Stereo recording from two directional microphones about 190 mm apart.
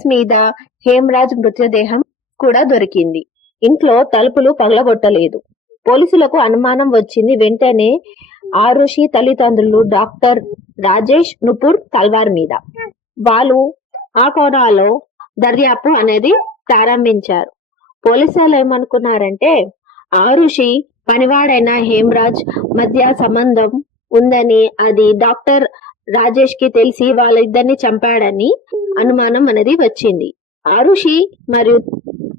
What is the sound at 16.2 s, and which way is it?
Speech, 45° left (ahead or behind).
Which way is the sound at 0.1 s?
40° left (ahead or behind).